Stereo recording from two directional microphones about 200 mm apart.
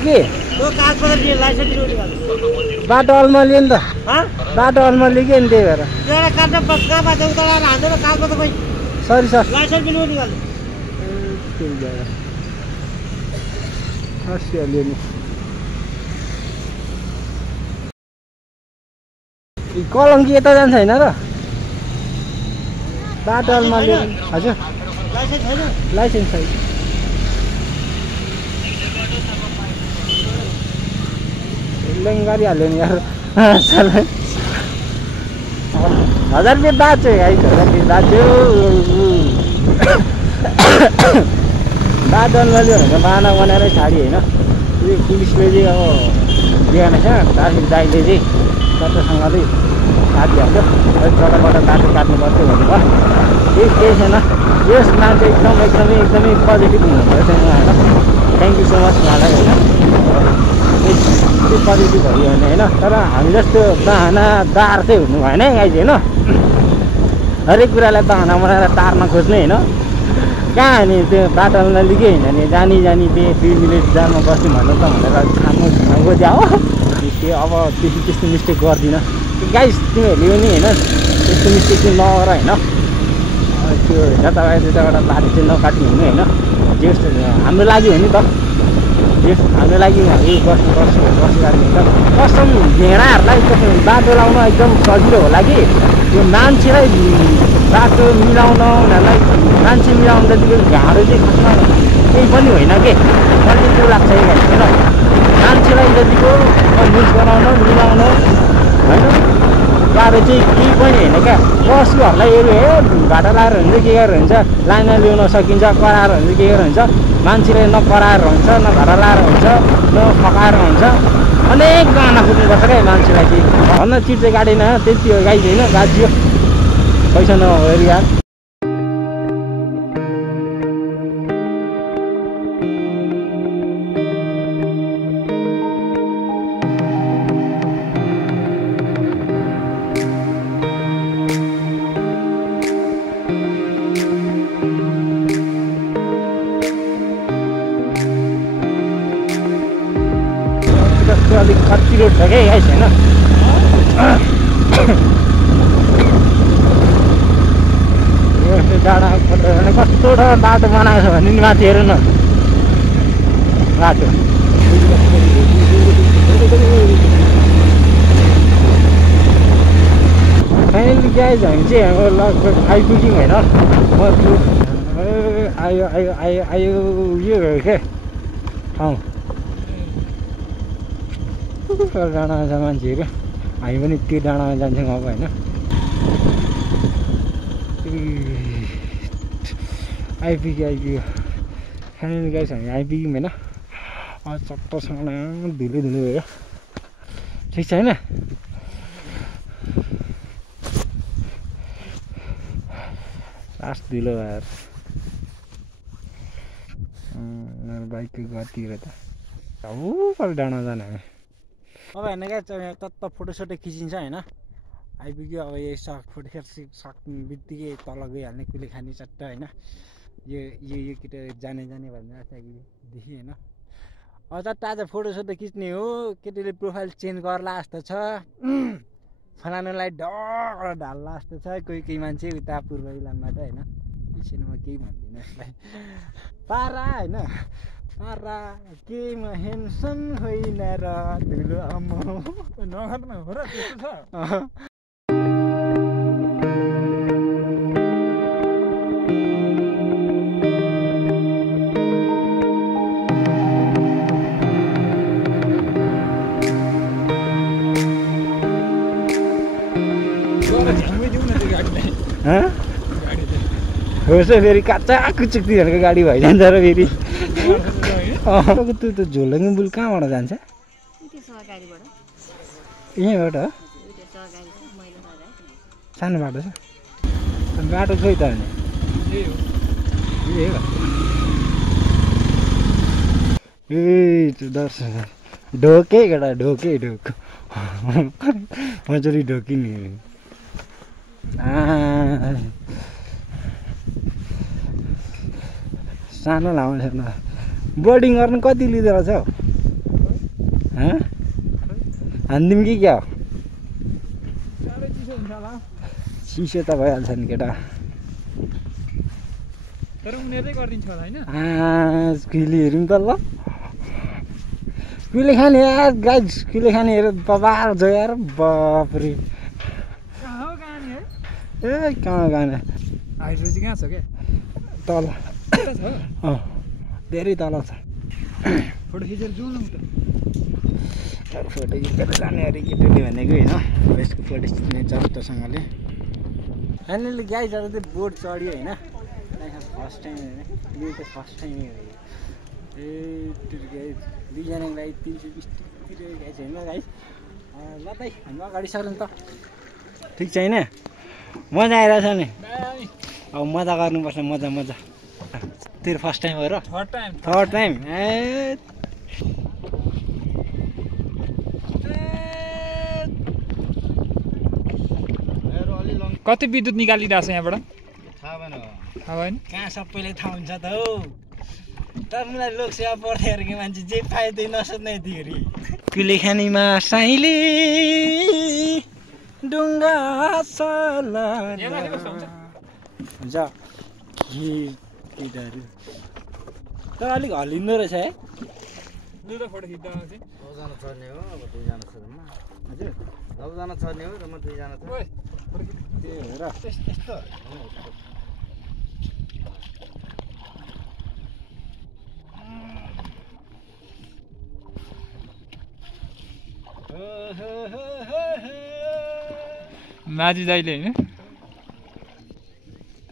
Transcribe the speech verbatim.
के तो कागजपत्र दिए लाइसेन्स दिनु पर्छ बाटो अलमलियो नि त ह बाटो अलमलियो के नि त्यही भएर एउटा काट्न पक्का बाटो उता हान्दैन कागजपत्र खोइ सरी सर लाइसेन्स दिनु निकाल्नु त्यही भएर हस्यो नि कलङ्की यता जान्छ हैन र बाटो अलमलियो हजुर लाइसेन्स छैन लाइसेन्स छैन लेंगारी हाल्यो नि यार हजार रुपियाँ बाँच्यो है हजार रुपियाँ बाँच्यो बाटो अलमलियो भनेर बाना बनाएर छाडी होइन यो पुलिसले चाहिँ अब बिहान छ ट्राफिक दाइले चाहिँ टटोसँगले काटिहाल्छ अलिक कताबाट बाटो काट्नु पर्थ्यो भन्नुभयो केही केही छैन यस मान्छे एकदम एकदमै एकदमै पोजिटिभ हुनुहुन्छ होइन थ्याङ्क यू सो मच उहाँलाई होइन त्यो पोजिटिभ भयो भने होइन तर हामी जस्तो बाहनादार चाहिँ हुनु भएन है गाइज होइन हरेक कुरालाई बाहना बनाएर तार्न खोज्ने होइन कहाँ नि त्यो बाटो अलमलिकै होइन नि जानी जानी त्यही दुई मिनट जानमा बस्ने भन्नु त भनेर छाम्नु खोज्या हो त्यो अब त्यस्तो त्यस्तो मिस्टेक गर्दिनँ गाइज तिमीहरूले पनि होइन त्यस्तो मिस्टेक चाहिँ नगर होइन त्यो जताबाट त्यताबाट बाटो चाहिँ नकाट्नु हुने होइन जे हाम्रो लागि हो नि त जे हाम्रो लागि हामी बस्नु बस्नु बसिरहेको हुन्छ कसम भेडाहरूलाई बाटो लाउन एकदम सजिलो होला कि त्यो मान्छेलाई बाटो मिलाउन उनीहरूलाई मान्छे मिलाउनु त त्यो गाह्रो चाहिँ खासमा केही पनि होइन के मलाई त्यो लाग्छ है होइन मान्छेलाई जतिको कन्भिन्स गराउन मिलाउन होइन गाह्रो चाहिँ केही पनि होइन क्या पशुहरूलाई हेऱ्यो हे भाटा लाएर हुन्छ के गरेर हुन्छ लाइन ल्याउन सकिन्छ कराएर हुन्छ के गरेर हुन्छ मान्छेले न कराएर हुन्छ न भाडा लाएर हुन्छ न फकाएर हुन्छ अनेक गाना खोज्नुपर्छ क्या मान्छेलाई चाहिँ भन्न चिट चाहिँ गाडेन त्यति हो गाई होइन गाजियो पैसा नभएर यार अलिक कच्ची रोड छ क्या गाइस होइन डाँडा कस्तो बाटो बनाएको छ भने नि माथि हेर न बाटो फाइनली गाइस हामी चाहिँ अब लगभग आइपुग्यौँ होइन आयो आयो आयो आयो यो क्या ठाउँ डाँडामा छ मान्छेहरू हामी पनि त्यो डाँडामा जान्छौँ अब होइन आइपुग्यो आइपुग्यो फाइनली गाइस हामी आइपुग्यौँ होइन चट्टसँग धुलो धुलो भयो ठिक छ होइन लास्ट धुलो भएर मेरो बाइकको गति र त अब पर डाँडा जाने हामी अब हेर्ने क्या तत्त फोटोसोटो खिचिन्छ होइन आइपुग्यो अब यो सक फोटो सक्ने बित्तिकै तल गइहाल्ने कुले खाने चट्ट होइन यो यो यो केटा जाने जाने भनेर देखि होइन अझ आज फोटोसोटो खिच्ने हो केटीले प्रोफाइल चेन्ज गर्ला जस्तो छ फलानुलाई डर ढाल्ला जस्तो छ कोही कोही मान्छे उता पूर्व इलामबाट होइन एकछिन म केही भन्दिनँ यसलाई पारा होइन पारा के म हेन्सम होइन र धुलो आम्मा नगर्नु हो र त्यस्तो छ हो फेरि काचा कुचुक तिनीहरूको गाडी भइजान्छ र फेरि त्यो त्यो झोलङ्गे बुल कहाँबाट जान्छ यहीँबाट हो सानो बाटो छ बाटो खोइ त भने ए दर्शन ढोके केटा ढोके ढोक मजाले ढोकिने सानो लामो छैन बोर्डिङ गर्नु कति लिँदो रहेछ हौ हान्दिउँ कि क्या हो चिसो त भइहाल्छ नि केटा तर उनीहरुले गर्दिन्छ होला हैन आ कुइली हेरौँ त ल कुइली खाने यार गाइस कुइली खाने हेर बबाल जो यार बाप रे कहाँ हो गाने है ए कहाँ गाने हाइड्रो चाहिँ कहाँ छ के तल अ धेरै तल छ फोटो खिचेर जाउँ न त फोटो खिचेर जाने अरे केटोले भनेको हैन यसको फोटो खिच्ने चट्टसँगले फाइनली गाइस आज चाहिँ बोर्ड चढ्यो हैन फर्स्ट टाइम हैन यो त फर्स्ट टाइम हो ए त्यो गाइस दुईजनाको लागि तीन सौ बीस तिर गाइस हैन गाइस ल त हामी अगाडि सरौँ त ठीक छैन मजा आइरहेछ नि अब मजा गर्नुपर्छ मजा मजा तेरो फर्स्ट टाइम हो र थर्ड टाइम थर्ड टाइम ए कति विद्युत निकालिरहेछ यहाँबाट थाहा भएन थाहा भएन कहाँ सबैलाई थाहा हुन्छ त हौ तपाईँलाई लोकसेवा पर्नेहरूको मान्छे जे पाए त्यही नसोध्ने थिएरी कुलेखानीमा साइले डुङ्गा सला हुन्छ केटाहरू तर अलिक हल्लिँदो रहेछ है लु त फोटो खिच्दा चाहिँ नौजना चढ्ने हो अब दुईजना छ हजुर नौजना चढ्ने हो र म दुईजना छ त्यही हो र यस्तो माझी दाइले हैन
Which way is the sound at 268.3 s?
Centre (ahead or behind).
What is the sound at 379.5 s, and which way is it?
Speech, 5° right (ahead or behind).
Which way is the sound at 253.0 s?
Centre (ahead or behind).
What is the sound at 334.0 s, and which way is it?
Speech, 15° right (ahead or behind).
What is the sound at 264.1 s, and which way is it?
Speech, centre (ahead or behind).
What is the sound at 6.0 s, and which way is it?
Speech, 15° left (ahead or behind).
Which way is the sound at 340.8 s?
5° left (ahead or behind).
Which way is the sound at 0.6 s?
20° left (ahead or behind).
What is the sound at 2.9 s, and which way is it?
Speech, centre (ahead or behind).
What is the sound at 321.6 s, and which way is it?
Speech, centre (ahead or behind).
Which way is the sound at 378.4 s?
35° left (ahead or behind).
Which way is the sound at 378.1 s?
20° left (ahead or behind).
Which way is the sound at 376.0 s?
10° right (ahead or behind).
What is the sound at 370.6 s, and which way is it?
Speech, 5° right (ahead or behind).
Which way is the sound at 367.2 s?
25° right (ahead or behind).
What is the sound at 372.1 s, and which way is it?
Speech, 5° right (ahead or behind).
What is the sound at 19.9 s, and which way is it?
Speech, centre (ahead or behind).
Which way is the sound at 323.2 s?
15° right (ahead or behind).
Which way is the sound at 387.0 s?
25° right (ahead or behind).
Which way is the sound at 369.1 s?
15° right (ahead or behind).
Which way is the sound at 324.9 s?
Centre (ahead or behind).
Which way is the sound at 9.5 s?
30° left (ahead or behind).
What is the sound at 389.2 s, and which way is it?
Speech, 35° right (ahead or behind).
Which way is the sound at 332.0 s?
5° right (ahead or behind).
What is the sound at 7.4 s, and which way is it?
Speech, 25° left (ahead or behind).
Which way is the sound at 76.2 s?
Centre (ahead or behind).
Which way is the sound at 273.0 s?
Centre (ahead or behind).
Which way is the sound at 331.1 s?
Centre (ahead or behind).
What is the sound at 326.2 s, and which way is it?
Speech, centre (ahead or behind).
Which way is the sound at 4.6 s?
Centre (ahead or behind).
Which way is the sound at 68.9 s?
Centre (ahead or behind).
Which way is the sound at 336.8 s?
20° right (ahead or behind).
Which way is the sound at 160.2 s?
Centre (ahead or behind).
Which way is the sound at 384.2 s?
25° right (ahead or behind).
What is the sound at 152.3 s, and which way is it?
Speech, centre (ahead or behind).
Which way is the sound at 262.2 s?
Centre (ahead or behind).